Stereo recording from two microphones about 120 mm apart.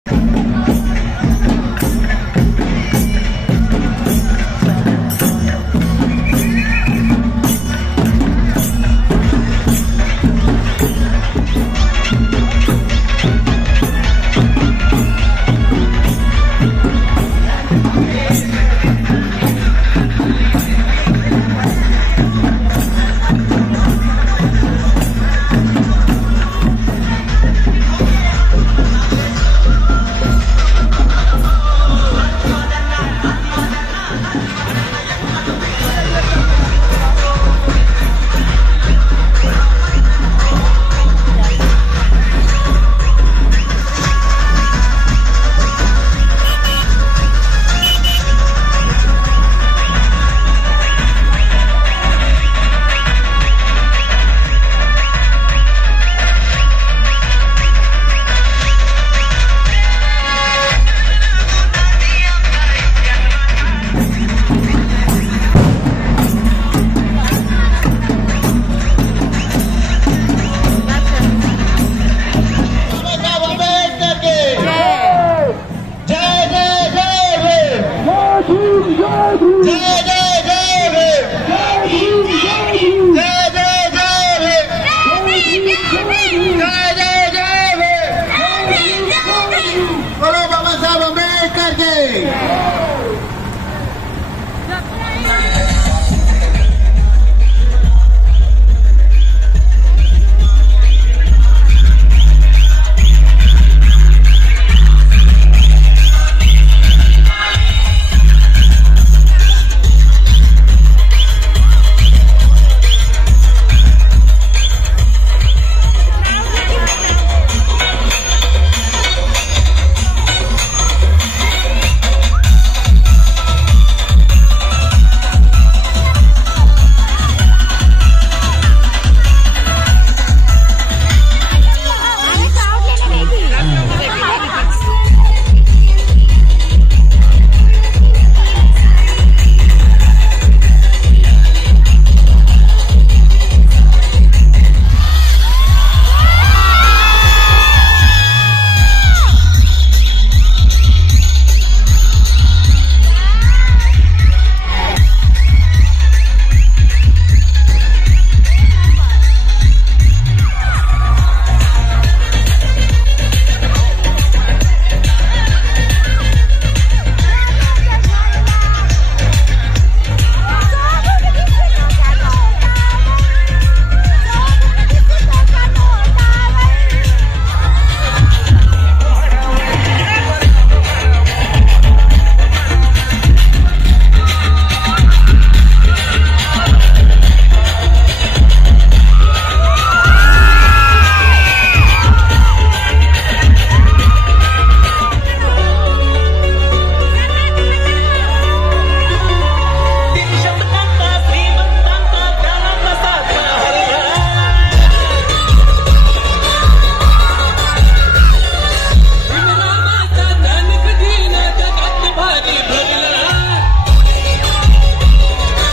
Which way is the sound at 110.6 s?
10° right (ahead or behind).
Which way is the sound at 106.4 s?
10° right (ahead or behind).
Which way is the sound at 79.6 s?
5° left (ahead or behind).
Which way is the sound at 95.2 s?
45° right (ahead or behind).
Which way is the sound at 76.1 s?
5° right (ahead or behind).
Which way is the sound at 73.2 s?
Centre (ahead or behind).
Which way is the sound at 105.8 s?
25° right (ahead or behind).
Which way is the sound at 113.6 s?
20° right (ahead or behind).